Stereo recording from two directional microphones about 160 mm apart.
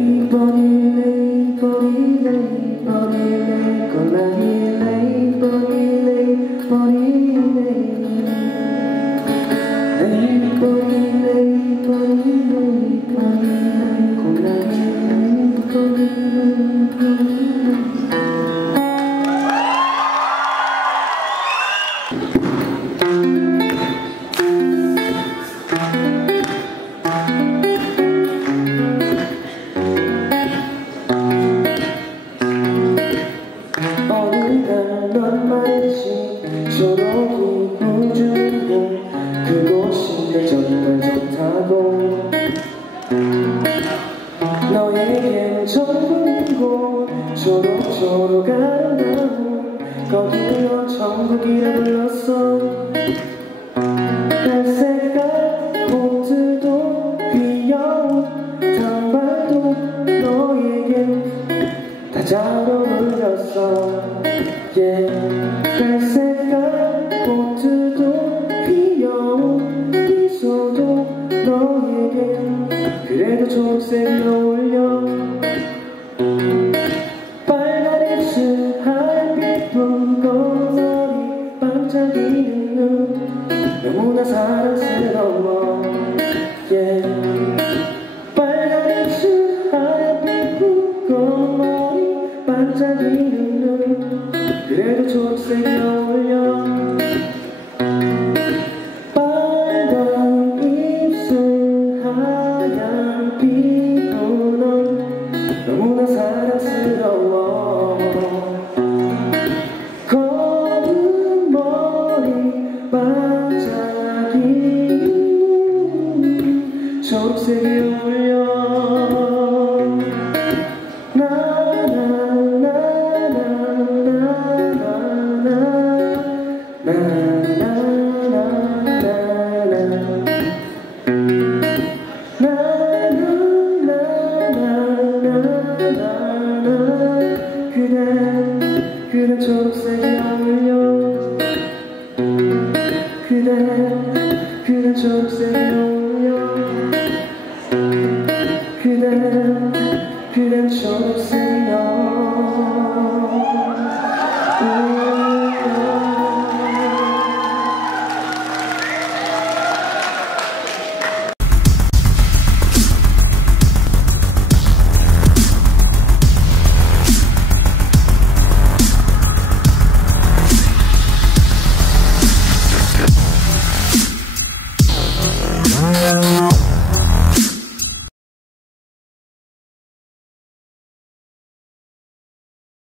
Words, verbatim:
너에겐 천국이고 초록초록 아름다운 거기로 천국이라 불렀어. 갈색깔 꽃들도 귀여운 단발도 너에겐 다 잘 어울렸어. yeah. 갈색깔 꽃들도 귀여운 미소도 너에겐 그래도 초록색이 어울려. 빨간 입술 하얀 피부 검은 머리 반짝이는 눈 너무나 사랑스러워. yeah. 빨간 입술 하얀 피부 검은 머리 반짝이는 눈 그래도 초록색이 어울려. 너무나 사랑스러워. 검은 머리 반짝이는 초록색이 어울려. 그대 초록색이 어울려. 그대 그대 초록색이 어울려. 그대 그대 초록색이 어울려.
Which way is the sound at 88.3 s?
25° right (ahead or behind).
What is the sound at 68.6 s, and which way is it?
Music, 20° right (ahead or behind).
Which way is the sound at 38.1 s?
20° right (ahead or behind).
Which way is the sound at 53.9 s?
25° right (ahead or behind).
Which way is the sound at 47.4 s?
20° right (ahead or behind).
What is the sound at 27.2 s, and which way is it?
Music, 25° right (ahead or behind).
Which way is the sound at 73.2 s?
20° right (ahead or behind).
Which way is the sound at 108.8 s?
25° right (ahead or behind).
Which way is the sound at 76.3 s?
25° right (ahead or behind).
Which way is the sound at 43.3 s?
25° right (ahead or behind).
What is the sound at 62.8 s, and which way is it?
Music, 20° right (ahead or behind).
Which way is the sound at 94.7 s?
25° right (ahead or behind).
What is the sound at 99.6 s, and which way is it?
Music, 20° right (ahead or behind).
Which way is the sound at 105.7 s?
20° right (ahead or behind).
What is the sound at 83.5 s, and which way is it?
Music, 25° right (ahead or behind).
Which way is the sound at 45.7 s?
20° right (ahead or behind).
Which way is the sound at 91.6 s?
20° right (ahead or behind).